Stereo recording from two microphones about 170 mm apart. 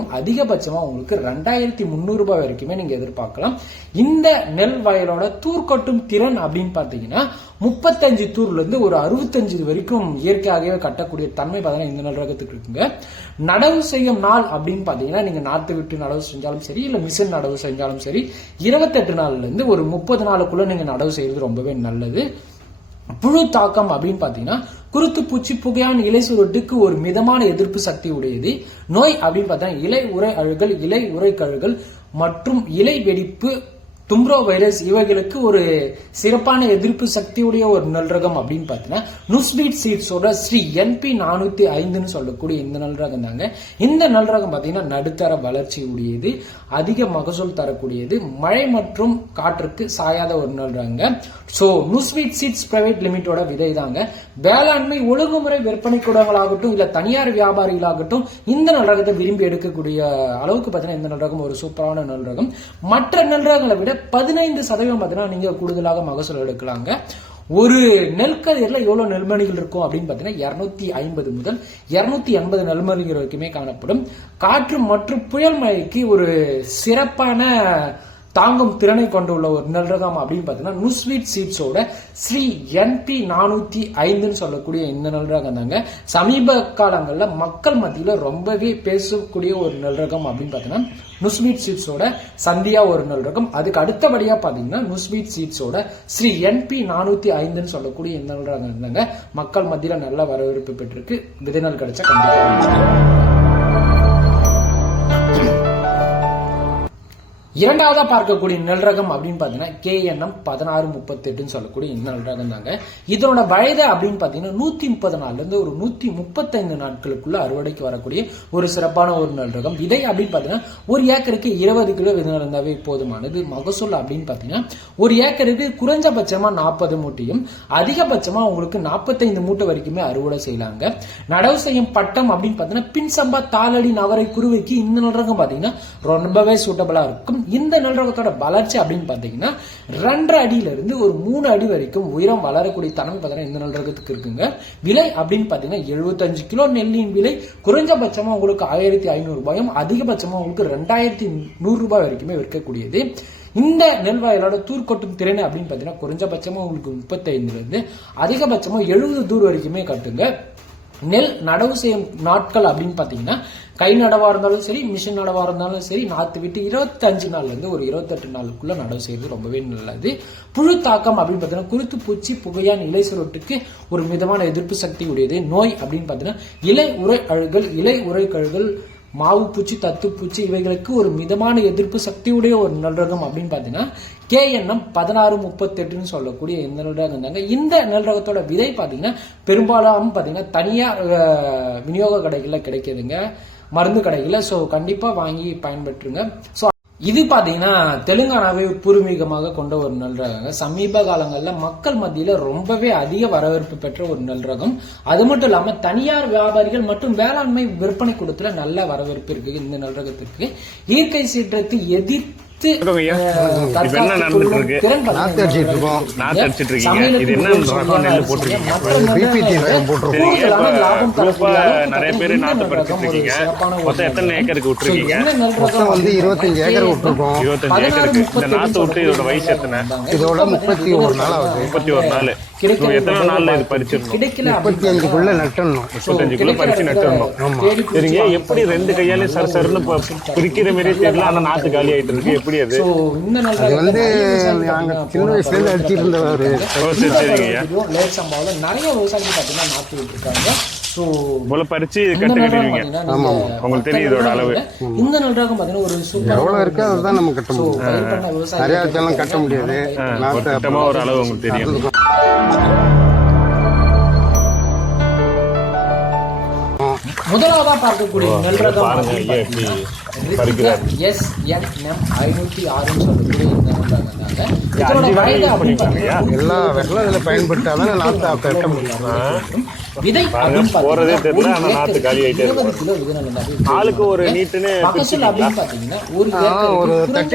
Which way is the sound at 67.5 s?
20° left (ahead or behind).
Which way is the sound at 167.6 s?
20° left (ahead or behind).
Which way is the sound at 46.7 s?
20° left (ahead or behind).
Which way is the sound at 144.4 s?
25° left (ahead or behind).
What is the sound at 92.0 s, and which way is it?
Speech, 20° left (ahead or behind).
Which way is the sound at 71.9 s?
20° left (ahead or behind).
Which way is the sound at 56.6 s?
20° left (ahead or behind).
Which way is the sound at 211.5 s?
20° left (ahead or behind).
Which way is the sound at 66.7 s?
30° left (ahead or behind).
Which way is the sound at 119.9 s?
15° left (ahead or behind).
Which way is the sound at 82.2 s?
15° left (ahead or behind).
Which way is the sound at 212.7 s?
Centre (ahead or behind).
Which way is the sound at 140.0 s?
20° left (ahead or behind).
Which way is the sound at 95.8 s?
20° left (ahead or behind).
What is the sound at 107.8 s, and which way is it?
A man's voice, 20° left (ahead or behind).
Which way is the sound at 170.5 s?
20° left (ahead or behind).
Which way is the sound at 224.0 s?
Centre (ahead or behind).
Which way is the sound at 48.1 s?
20° left (ahead or behind).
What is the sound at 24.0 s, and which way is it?
A woman's voice, 20° left (ahead or behind).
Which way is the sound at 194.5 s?
20° left (ahead or behind).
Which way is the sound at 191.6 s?
20° left (ahead or behind).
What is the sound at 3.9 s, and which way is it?
Speech, 20° left (ahead or behind).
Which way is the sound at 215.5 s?
Centre (ahead or behind).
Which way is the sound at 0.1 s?
20° left (ahead or behind).